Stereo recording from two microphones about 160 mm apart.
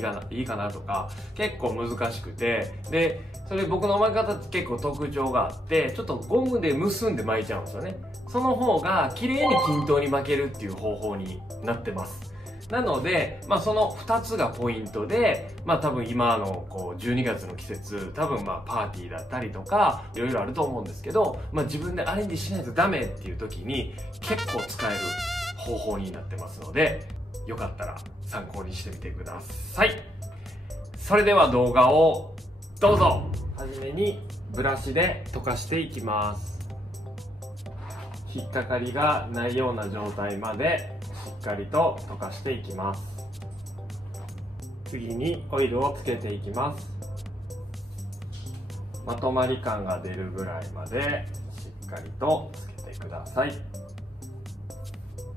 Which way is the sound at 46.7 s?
Centre (ahead or behind).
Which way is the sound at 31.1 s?
Centre (ahead or behind).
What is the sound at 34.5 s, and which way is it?
Speech, 20° right (ahead or behind).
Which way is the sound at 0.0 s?
Centre (ahead or behind).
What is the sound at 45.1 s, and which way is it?
Speech, centre (ahead or behind).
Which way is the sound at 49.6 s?
Centre (ahead or behind).